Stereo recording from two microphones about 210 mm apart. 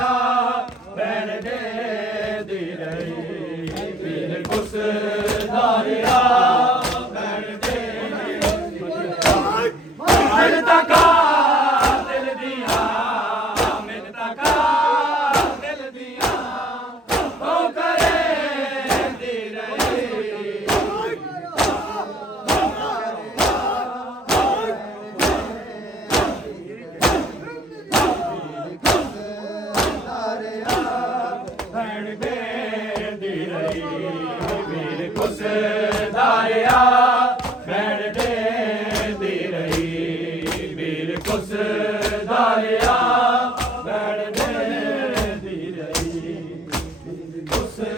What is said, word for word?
ਬੈਠਦੇ ਦੀ ਰਹੀ ਫਿਰ ਕੁਸ ਦਾਰਿਆ ਬੈਠਦੇ ਮਿਹਨਤ ਕਾ ਦਿਲ ਦੀਆਂ ਮਿਹਨਤ ਕਾ ਦਿਲ ਦੀਆਂ ਉਹ ਕਰੇ ਦੀ ਰਹੀ ਵੀਰ ਕੁਸ ਦਾਰਿਆ ਬੈਠਦੇ ਦੀ ਰਹੀ ਵੀਰ ਕੁਸ ਦਾਰਿਆ ਬੈਠਦੇ ਦੀ ਰਹੀ ਕੁਸ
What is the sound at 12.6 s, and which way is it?
Chant, centre (ahead or behind).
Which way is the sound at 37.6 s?
5° left (ahead or behind).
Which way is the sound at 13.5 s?
Centre (ahead or behind).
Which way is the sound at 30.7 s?
Centre (ahead or behind).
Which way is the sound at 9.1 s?
Centre (ahead or behind).